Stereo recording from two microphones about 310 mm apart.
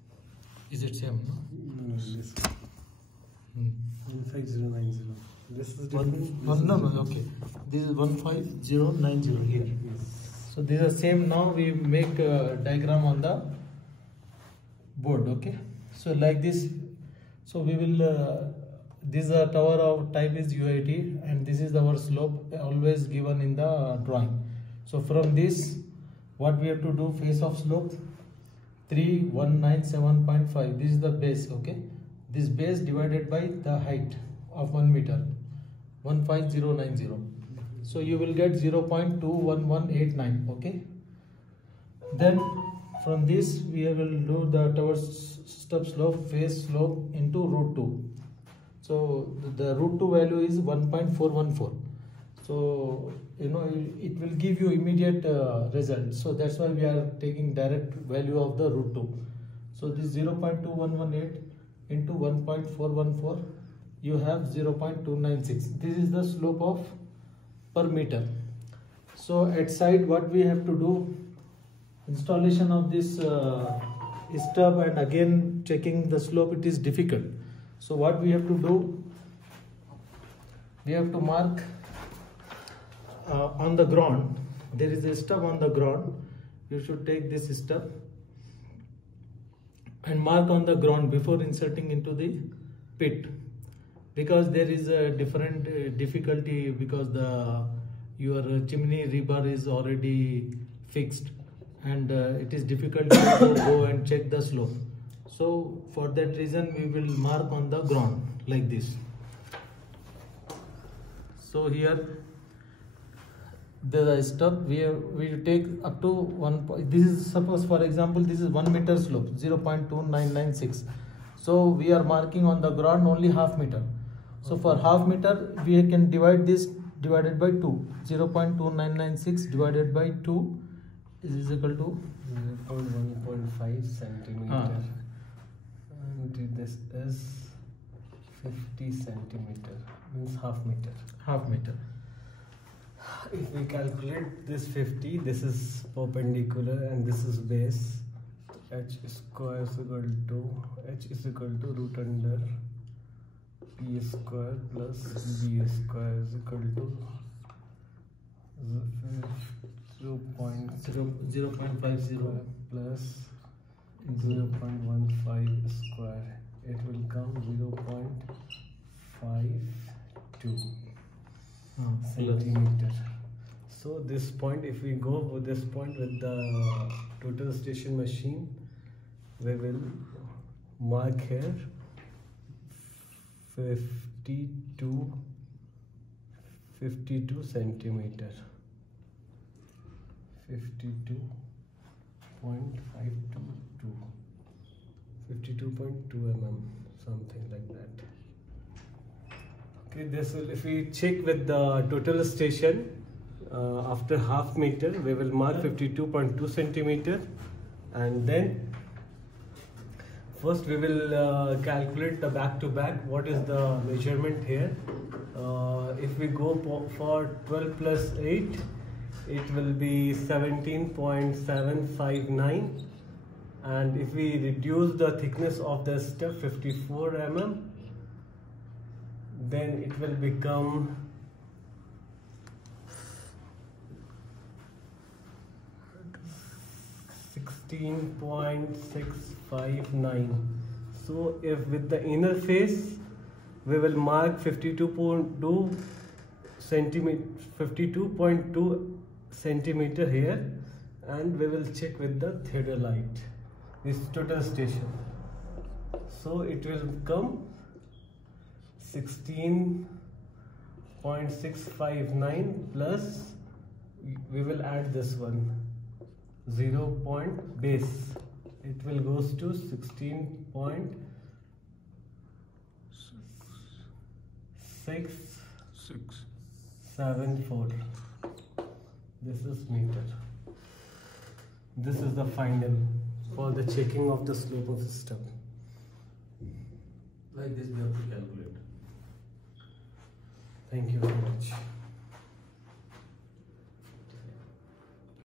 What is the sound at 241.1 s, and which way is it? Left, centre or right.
A man's voice, centre.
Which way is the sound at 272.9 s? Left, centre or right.
Centre.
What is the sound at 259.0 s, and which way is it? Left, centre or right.
Speech, centre.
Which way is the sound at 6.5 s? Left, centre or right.
Right.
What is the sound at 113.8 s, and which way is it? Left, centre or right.
A man's voice, centre.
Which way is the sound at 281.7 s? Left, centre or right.
Centre.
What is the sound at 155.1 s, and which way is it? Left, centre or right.
Speech, centre.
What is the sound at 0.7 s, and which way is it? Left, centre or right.
A man's voice, left.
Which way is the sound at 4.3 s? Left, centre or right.
Centre.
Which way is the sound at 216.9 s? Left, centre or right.
Centre.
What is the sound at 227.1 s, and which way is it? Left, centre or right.
A man's voice, centre.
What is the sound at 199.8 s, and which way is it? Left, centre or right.
A man's voice, centre.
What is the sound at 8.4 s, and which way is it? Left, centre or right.
A man's voice, left.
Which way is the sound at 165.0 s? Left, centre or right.
Centre.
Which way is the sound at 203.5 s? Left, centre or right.
Centre.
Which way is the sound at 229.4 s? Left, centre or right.
Centre.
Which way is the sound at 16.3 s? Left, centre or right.
Centre.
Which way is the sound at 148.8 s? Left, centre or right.
Centre.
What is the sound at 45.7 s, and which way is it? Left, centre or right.
Speech, centre.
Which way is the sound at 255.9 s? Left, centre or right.
Centre.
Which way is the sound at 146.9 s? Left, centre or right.
Centre.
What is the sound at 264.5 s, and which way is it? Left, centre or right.
Speech, centre.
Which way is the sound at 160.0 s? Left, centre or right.
Centre.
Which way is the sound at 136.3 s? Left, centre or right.
Centre.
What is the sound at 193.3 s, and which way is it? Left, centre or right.
Music, centre.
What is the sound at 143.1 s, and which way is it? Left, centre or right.
A man's voice, centre.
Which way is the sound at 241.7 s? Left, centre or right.
Centre.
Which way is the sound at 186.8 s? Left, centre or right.
Centre.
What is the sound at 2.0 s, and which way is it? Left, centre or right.
A man's voice, centre.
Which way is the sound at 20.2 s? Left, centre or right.
Centre.